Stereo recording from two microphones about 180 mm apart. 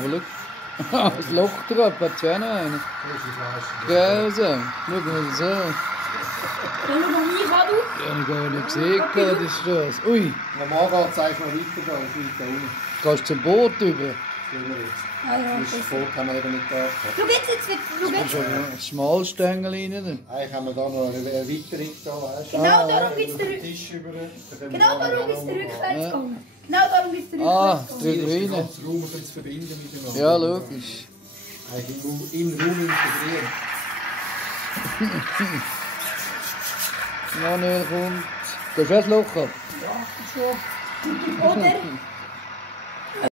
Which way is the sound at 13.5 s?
Centre (ahead or behind).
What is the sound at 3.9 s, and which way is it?
Speech, centre (ahead or behind).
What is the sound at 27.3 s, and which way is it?
Speech, 5° right (ahead or behind).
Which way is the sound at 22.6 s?
50° right (ahead or behind).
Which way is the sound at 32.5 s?
5° right (ahead or behind).